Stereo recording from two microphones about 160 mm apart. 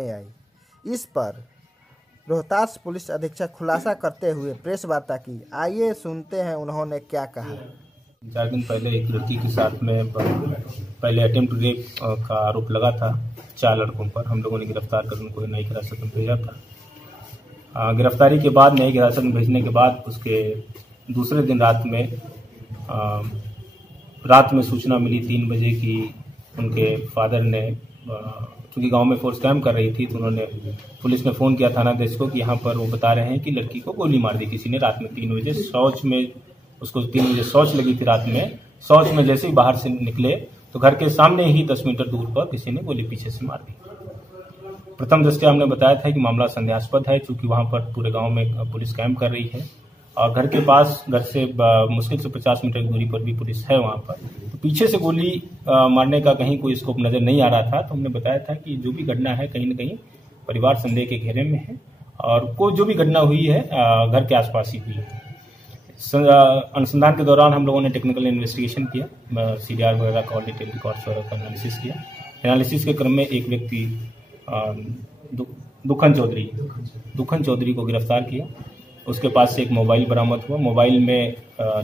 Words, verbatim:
आई। इस पर रोहतास पुलिस अधीक्षक खुलासा करते हुए प्रेस वार्ता की। आइए सुनते हैं उन्होंने क्या कहा। चार दिन पहले एक लड़की के साथ में पहले अटेम्प्ट रेप का आरोप लगा था चार लड़कों पर। हम लोगों ने गिरफ्तार कर उनको न्यायिक हिरासत में भेजा था। गिरफ्तारी के बाद न्यायिक हिरासत में भेजने के बाद उसके दूसरे दिन रात में आ, रात में सूचना मिली तीन बजे की उनके फादर ने, क्योंकि गांव में फोर्स कैम्प कर रही थी, तो उन्होंने पुलिस ने फ़ोन किया थाना अध्यक्ष को कि यहाँ पर वो बता रहे हैं कि लड़की को गोली मार दी किसी ने रात में तीन बजे। शौच में उसको तीन बजे शौच लगी थी रात में। शौच में जैसे ही बाहर से निकले तो घर के सामने ही दस मीटर दूर पर किसी ने गोली पीछे से मार दी। प्रथम दृष्टया हमने बताया था कि मामला संदेहास्पद है, चूंकि वहाँ पर पूरे गाँव में पुलिस कैम्प कर रही है और घर के पास घर से मुश्किल से पचास मीटर की दूरी पर भी पुलिस है वहाँ पर, तो पीछे से गोली आ, मारने का कहीं कोई स्कोप नजर नहीं आ रहा था। तो हमने बताया था कि जो भी घटना है कहीं न कहीं परिवार संदेह के घेरे में है और को जो भी घटना हुई है आ, घर के आसपास ही हुई है। अनुसंधान के दौरान हम लोगों ने टेक्निकल इन्वेस्टिगेशन किया, सी डी आर वगैरह का डिटेल रिकॉर्ड्स वगैरह का एनालिसिस किया। एनालिसिस के क्रम में एक व्यक्ति दुखन चौधरी दुखन चौधरी को गिरफ्तार किया। उसके पास से एक मोबाइल बरामद हुआ। मोबाइल में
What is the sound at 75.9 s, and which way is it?
A man's voice, 15° right (ahead or behind).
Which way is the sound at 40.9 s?
10° right (ahead or behind).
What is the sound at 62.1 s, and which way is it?
A man's voice, 10° right (ahead or behind).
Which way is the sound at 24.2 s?
15° right (ahead or behind).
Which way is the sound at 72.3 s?
5° right (ahead or behind).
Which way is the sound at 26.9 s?
25° right (ahead or behind).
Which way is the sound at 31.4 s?
15° right (ahead or behind).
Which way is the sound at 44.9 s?
15° right (ahead or behind).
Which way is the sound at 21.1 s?
20° right (ahead or behind).